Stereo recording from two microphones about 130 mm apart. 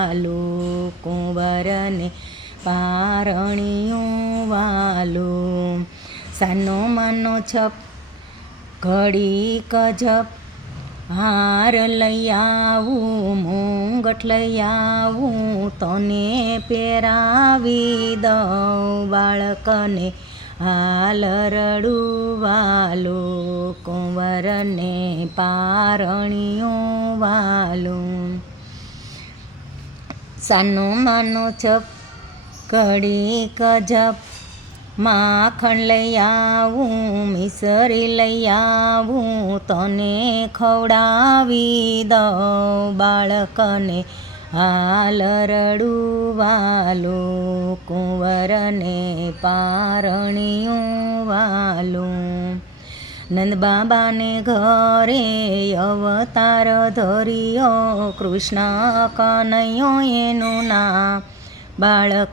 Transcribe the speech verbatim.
વાલું કુંવરને પારણિયું વાલું. સાનો માનો છપ ઘડી કજપ હાર લઈ આવું મુંગટ લઈ આવું તને પહેરાવી દઉં બાળકને હાલ રડું વાલું કુંવરને પારણિયું વાલું. સાનો માનો છપ ઘડી કજપ માખણ લઈ આવું મિસરી લઈ આવું તને ખવડાવી દઉં બાળકને હાલ રડું વાલું કુંવરને પારણિયું વાલું. નંદ બાબાને ઘરે અવતાર ધર્યો કૃષ્ણ કનૈયો એનું નામ બાળક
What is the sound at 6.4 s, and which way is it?
Music, 40° right (ahead or behind).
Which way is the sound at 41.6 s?
30° right (ahead or behind).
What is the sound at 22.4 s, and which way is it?
Mantra, 35° right (ahead or behind).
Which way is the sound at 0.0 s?
40° right (ahead or behind).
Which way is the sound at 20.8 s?
35° right (ahead or behind).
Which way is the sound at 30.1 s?
25° right (ahead or behind).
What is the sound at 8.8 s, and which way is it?
Music, 40° right (ahead or behind).